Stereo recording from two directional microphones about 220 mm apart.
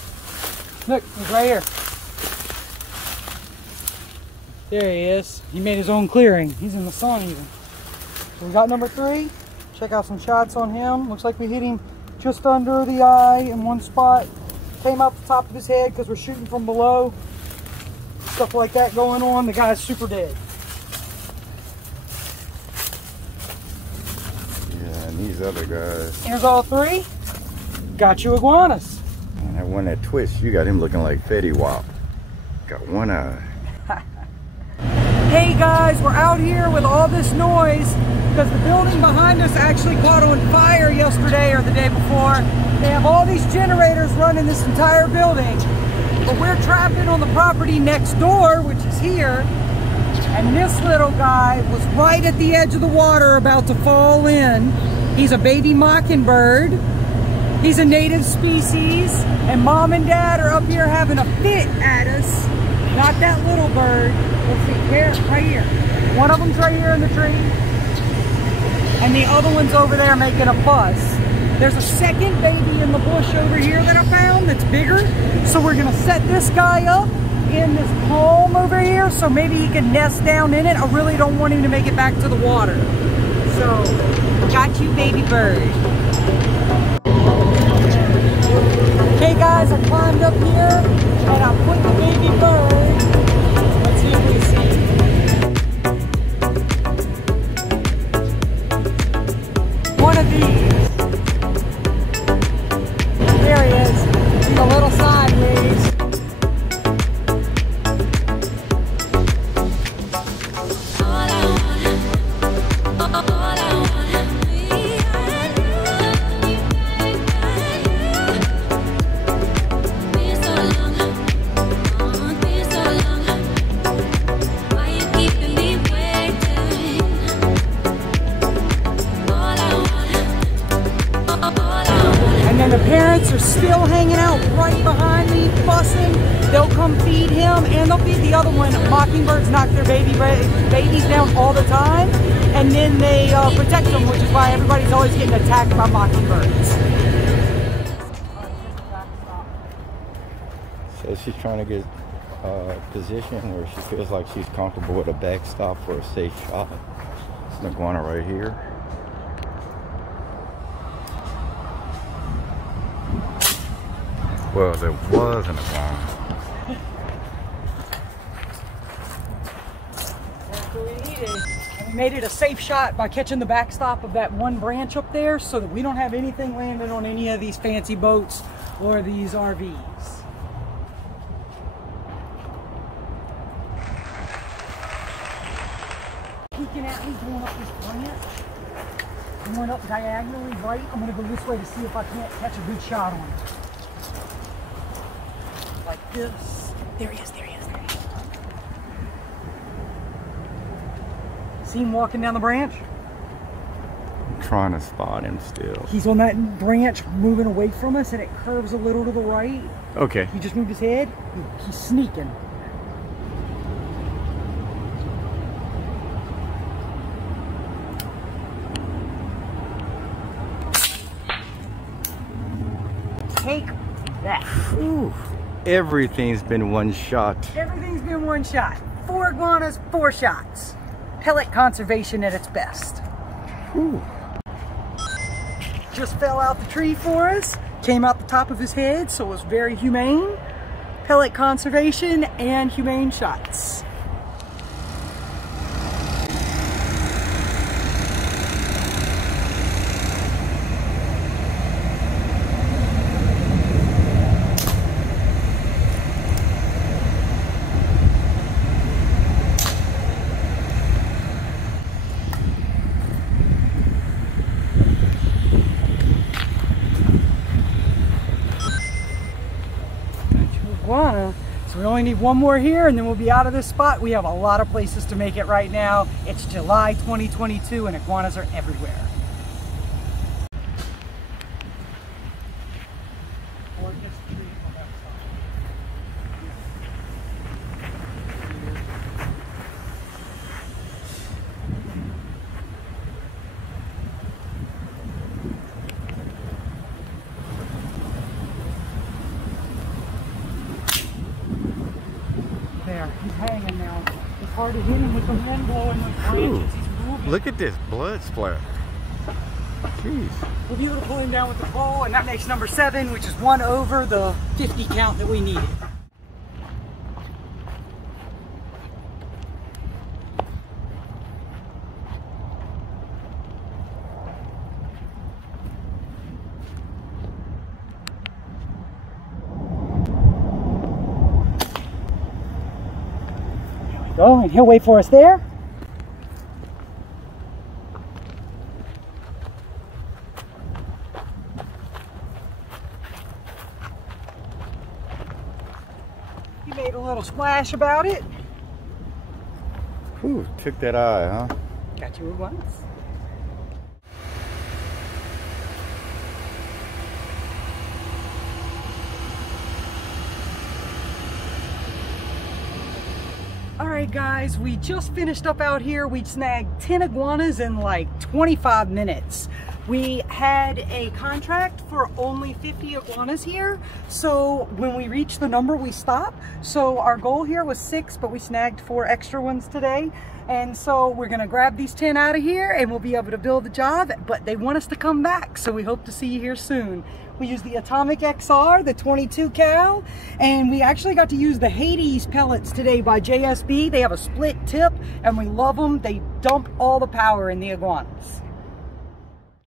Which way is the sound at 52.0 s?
30° right (ahead or behind).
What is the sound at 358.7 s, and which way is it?
Vehicle, 30° right (ahead or behind).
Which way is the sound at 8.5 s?
20° left (ahead or behind).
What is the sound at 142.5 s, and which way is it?
Speech, centre (ahead or behind).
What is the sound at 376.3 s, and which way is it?
Speech, 5° left (ahead or behind).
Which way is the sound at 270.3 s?
10° left (ahead or behind).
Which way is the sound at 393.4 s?
10° left (ahead or behind).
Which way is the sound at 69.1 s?
30° right (ahead or behind).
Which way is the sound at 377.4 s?
15° left (ahead or behind).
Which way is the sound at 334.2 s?
30° left (ahead or behind).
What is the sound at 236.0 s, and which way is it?
Speech, centre (ahead or behind).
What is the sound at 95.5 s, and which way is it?
Music, centre (ahead or behind).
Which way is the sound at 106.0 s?
Centre (ahead or behind).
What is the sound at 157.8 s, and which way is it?
Speech, 5° right (ahead or behind).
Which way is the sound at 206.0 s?
40° right (ahead or behind).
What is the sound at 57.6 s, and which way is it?
Speech, 45° right (ahead or behind).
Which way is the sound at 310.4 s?
25° left (ahead or behind).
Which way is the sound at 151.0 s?
35° right (ahead or behind).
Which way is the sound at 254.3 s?
45° left (ahead or behind).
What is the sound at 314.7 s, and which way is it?
Speech, 25° right (ahead or behind).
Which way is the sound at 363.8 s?
Centre (ahead or behind).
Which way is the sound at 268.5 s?
Centre (ahead or behind).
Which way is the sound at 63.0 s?
35° right (ahead or behind).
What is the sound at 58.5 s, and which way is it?
Speech, 15° right (ahead or behind).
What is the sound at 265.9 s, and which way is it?
Walk, centre (ahead or behind).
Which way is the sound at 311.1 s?
15° left (ahead or behind).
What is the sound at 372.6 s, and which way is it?
Speech, 25° left (ahead or behind).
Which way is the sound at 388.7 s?
40° left (ahead or behind).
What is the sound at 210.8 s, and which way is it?
Speech, 30° right (ahead or behind).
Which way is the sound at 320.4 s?
5° right (ahead or behind).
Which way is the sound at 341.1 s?
5° right (ahead or behind).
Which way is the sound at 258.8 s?
45° left (ahead or behind).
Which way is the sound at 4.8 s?
30° left (ahead or behind).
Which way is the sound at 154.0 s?
30° right (ahead or behind).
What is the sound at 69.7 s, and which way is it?
Speech, 15° right (ahead or behind).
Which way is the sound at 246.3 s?
40° left (ahead or behind).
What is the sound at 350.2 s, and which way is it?
Speech, 10° right (ahead or behind).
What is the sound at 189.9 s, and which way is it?
Speech, 10° left (ahead or behind).